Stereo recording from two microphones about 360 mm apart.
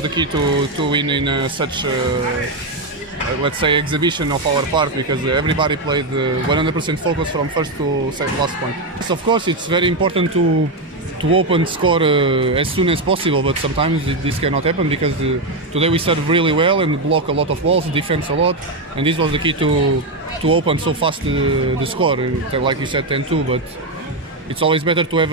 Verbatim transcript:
The key to, to win in uh, such, uh, let's say, exhibition of our part, because everybody played uh, one hundred percent focus from first to second last point. So of course, it's very important to to open score uh, as soon as possible, but sometimes this cannot happen because uh, today we serve really well and block a lot of balls, defense a lot, and this was the key to to open so fast uh, the score, like you said, ten two, but it's always better to have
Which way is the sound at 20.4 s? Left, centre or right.
Right.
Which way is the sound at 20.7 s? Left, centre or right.
Centre.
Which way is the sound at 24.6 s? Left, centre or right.
Centre.